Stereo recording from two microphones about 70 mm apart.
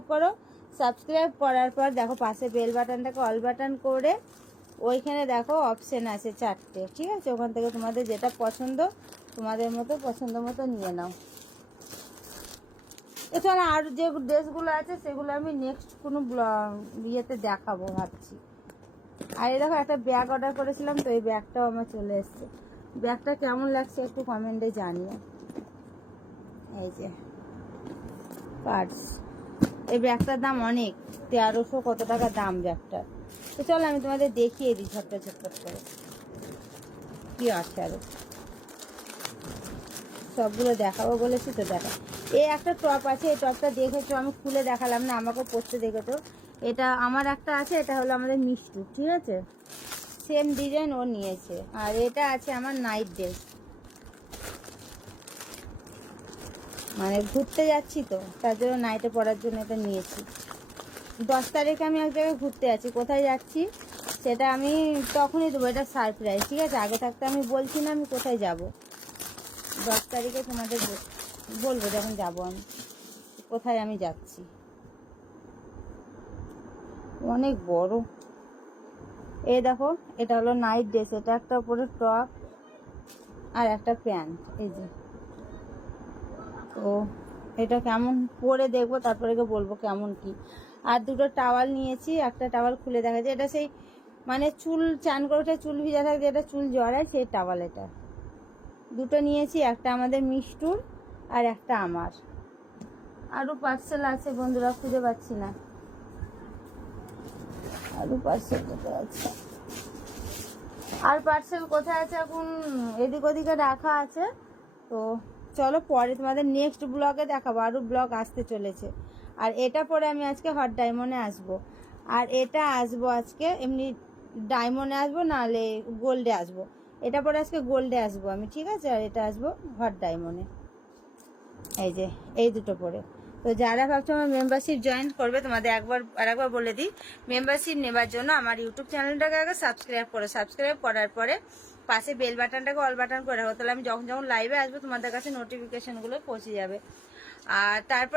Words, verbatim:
করো। সাবস্ক্রাইব করার পর দেখো পাশে বেল বাটনটাকে অল বাটন করে ওইখানে দেখো অপশান আছে চারটে, ঠিক আছে? ওখান থেকে তোমাদের যেটা পছন্দ তোমাদের মতো পছন্দ মতো নিয়ে নাও। এছাড়া আর যে ড্রেসগুলো আছে সেগুলো আমি নেক্সট কোনো ইয়েতে দেখাবো ভাবছি। আর এই দেখো একটা ব্যাগ অর্ডার করেছিলাম, তো এই ব্যাগটাও আমার চলে এসছে। ব্যাগটা কেমন লাগছে একটু কমেন্টে জানিও। এই যে পার্স, এই ব্যাগটার দাম অনেক, তেরোশো কত টাকা দাম ব্যাগটা। তো চলো আমি তোমাদের দেখিয়ে দিই ছোট্ট ছোট্ট করে কি আছে। আরো সবগুলো দেখাবো বলেছি তো দেখা। এই একটা টপ আছে, এই টপটা দেখেছো, আমি খুলে দেখালাম না, আমাকেও পরতে দেখেছো। এটা আমার একটা আছে, এটা হলো আমাদের মিষ্টি, ঠিক আছে? সেম ডিজাইন ও নিয়েছে। আর এটা আছে আমার নাইট ড্রেস, মানে ঘুরতে যাচ্ছি তো তার জন্য নাইটে পরার জন্য এটা নিয়েছি। দশ তারিখে আমি এক জায়গায় ঘুরতে যাচ্ছি, কোথায় যাচ্ছি সেটা আমি তখনই দেবো, এটা সারপ্রাইজ, ঠিক আছে? আগে থাকতে আমি বলছি না আমি কোথায় যাব। দশ তারিখে তোমাদের বলবো যখন যাবো আমি কোথায় আমি যাচ্ছি। অনেক বড়। এই দেখো এটা হলো নাইট ড্রেস, এটা একটা উপরে টপ আর একটা প্যান্ট। এই যে তো এটা কেমন পরে দেখবো, তারপরে বলবো কেমন কি। আর দুটো টাওয়াল নিয়েছি, একটা টাওয়াল খুলে দেখা যায়, এটা সেই মানে চুল চান করে ওঠে চুল ভিজা থাকে, এটা চুল জড়ায় সেই টাওয়াল। এটা দুটো নিয়েছি, একটা আমাদের মিষ্টুর আর একটা আমার। আরও পার্সেল আছে বন্ধুরা, খুঁজে পাচ্ছি না, আরও পার্সেল কোথায় আছে, আর পার্সেল কোথায় আছে এখন এদিক ওদিকে রাখা আছে। তো চলো পরে তোমাদের নেক্সট ব্লগে দেখাবো, আরও ব্লগ আসতে চলেছে। আর এটা পরে আমি আজকে হট ডায়মন্ডে আসবো, আর এটা আসবো আজকে এমনি ডায়মন্ডে আসবো, নাহলে গোল্ডে আসবো। এটা পরে আজকে গোল্ডে আসবো আমি, ঠিক আছে? আর এটা আসবো হট ডায়মন্ডে। এই যে এই দুটো পরে। তো যারা ভাবছো আমার মেম্বারশিপ জয়েন করবে, তোমাদের একবার আর একবার বলে দিই, মেম্বারশিপ নেবার জন্য আমার ইউটিউব চ্যানেলটাকে আগে সাবস্ক্রাইব করো। সাবস্ক্রাইব করার পরে পাশে বেল বাটনটাকে অল বাটন করে রাখো, তাহলে আমি যখন যখন লাইভে আসবো তোমাদের কাছে নোটিফিকেশনগুলো পৌঁছে যাবে। আর তারপর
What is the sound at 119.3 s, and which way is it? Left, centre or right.
A woman's voice, centre.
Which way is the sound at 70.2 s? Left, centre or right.
Centre.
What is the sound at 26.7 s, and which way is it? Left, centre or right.
A woman's voice, left.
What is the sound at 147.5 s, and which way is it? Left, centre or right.
A woman's voice, left.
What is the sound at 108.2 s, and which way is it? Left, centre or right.
Speech, right.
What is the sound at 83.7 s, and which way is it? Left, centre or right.
A woman's voice, centre.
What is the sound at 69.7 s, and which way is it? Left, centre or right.
Speech, left.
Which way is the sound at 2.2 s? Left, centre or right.
Centre.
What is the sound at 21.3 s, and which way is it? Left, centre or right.
A woman's voice, left.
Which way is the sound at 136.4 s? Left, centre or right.
Left.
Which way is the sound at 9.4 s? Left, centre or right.
Right.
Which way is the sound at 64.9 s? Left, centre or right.
Centre.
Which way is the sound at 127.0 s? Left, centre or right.
Centre.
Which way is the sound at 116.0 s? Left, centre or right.
Left.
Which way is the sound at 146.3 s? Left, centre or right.
Centre.